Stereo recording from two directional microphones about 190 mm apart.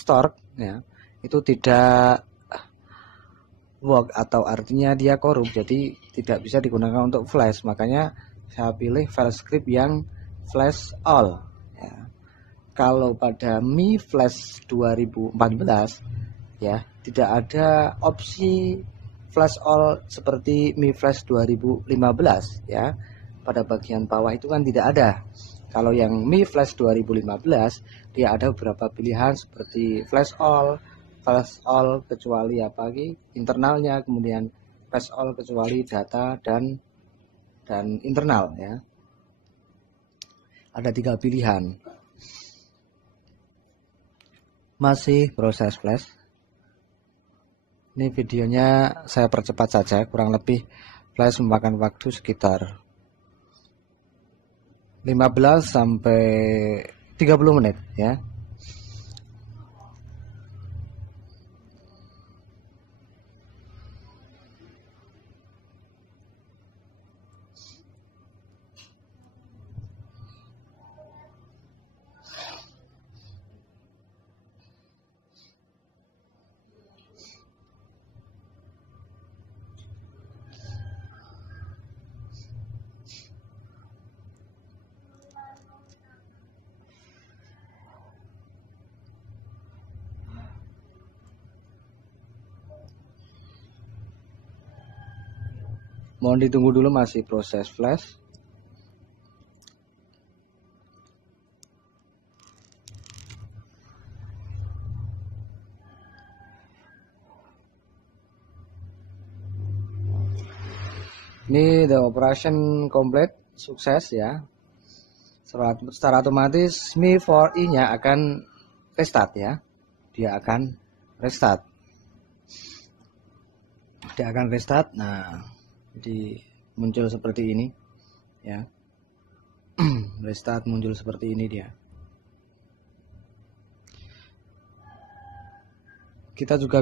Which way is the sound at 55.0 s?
60° right (ahead or behind).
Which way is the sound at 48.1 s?
55° right (ahead or behind).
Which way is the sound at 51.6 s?
55° right (ahead or behind).